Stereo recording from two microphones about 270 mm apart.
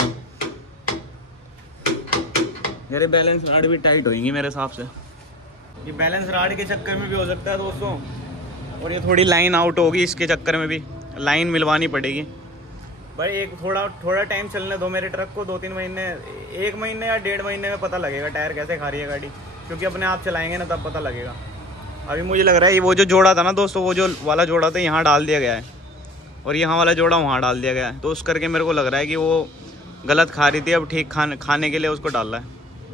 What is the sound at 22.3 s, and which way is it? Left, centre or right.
Speech, right.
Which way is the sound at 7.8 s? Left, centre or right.
Centre.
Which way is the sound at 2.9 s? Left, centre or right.
Centre.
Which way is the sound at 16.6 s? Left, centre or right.
Centre.